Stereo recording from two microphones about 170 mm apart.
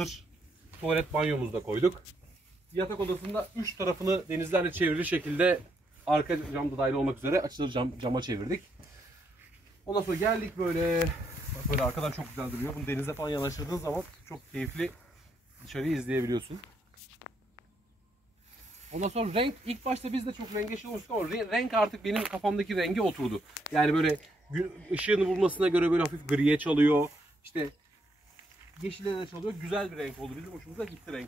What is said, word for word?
Tuvalet banyomuzu da koyduk. Yatak odasında üç tarafını denizlerle çevrili şekilde arka cam da dahil olmak üzere açılır cam, cama çevirdik. Ondan sonra geldik böyle. Bak böyle arkadan çok güzel duruyor. Bunu denize falan yanaştırdığın zaman çok keyifli dışarıyı izleyebiliyorsun. Ondan sonra renk, ilk başta biz de çok rengeşil olmuştuk ama renk artık benim kafamdaki rengi oturdu. Yani böyle ışığını bulmasına göre böyle hafif griye çalıyor. İşte yeşile de çalıyor. Güzel bir renk oldu. Bizim hoşumuza gitti renk.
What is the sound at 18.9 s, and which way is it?
Speech, 40° right (ahead or behind).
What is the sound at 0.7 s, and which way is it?
Speech, 10° right (ahead or behind).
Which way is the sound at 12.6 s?
10° left (ahead or behind).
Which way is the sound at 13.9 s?
5° left (ahead or behind).